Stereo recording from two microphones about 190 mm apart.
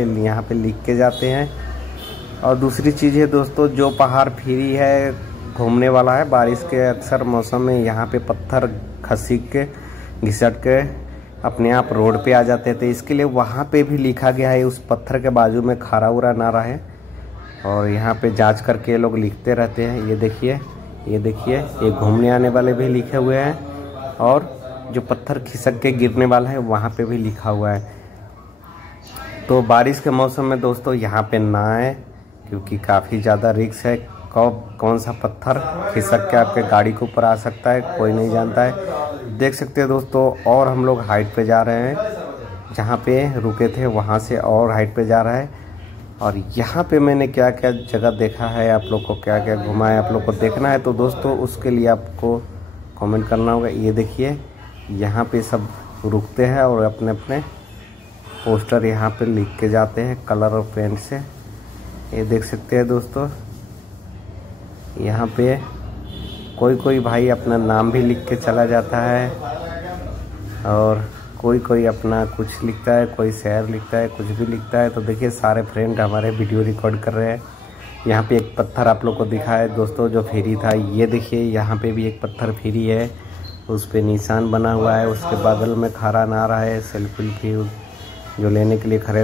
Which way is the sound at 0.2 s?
10° left (ahead or behind).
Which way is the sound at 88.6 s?
Centre (ahead or behind).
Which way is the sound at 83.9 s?
Centre (ahead or behind).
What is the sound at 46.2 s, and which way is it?
Speech, 15° left (ahead or behind).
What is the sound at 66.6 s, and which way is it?
Speech, 10° left (ahead or behind).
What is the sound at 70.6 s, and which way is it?
A man's voice, 15° left (ahead or behind).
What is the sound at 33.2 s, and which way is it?
A man's voice, 10° left (ahead or behind).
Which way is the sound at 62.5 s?
5° left (ahead or behind).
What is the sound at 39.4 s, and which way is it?
A man's voice, 10° left (ahead or behind).